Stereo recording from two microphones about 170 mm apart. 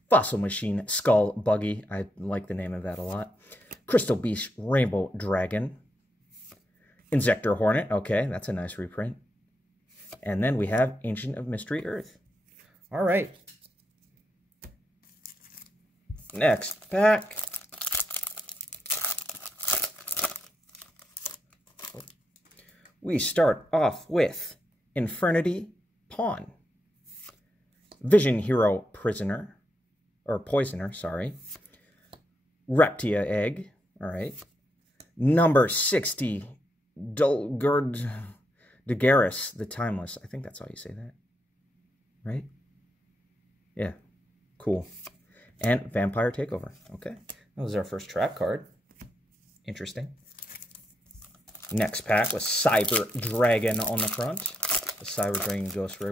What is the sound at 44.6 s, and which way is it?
Speech, 5° left (ahead or behind).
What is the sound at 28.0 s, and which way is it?
Speech, 10° left (ahead or behind).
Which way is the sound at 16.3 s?
5° left (ahead or behind).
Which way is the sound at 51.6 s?
10° left (ahead or behind).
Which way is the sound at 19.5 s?
10° left (ahead or behind).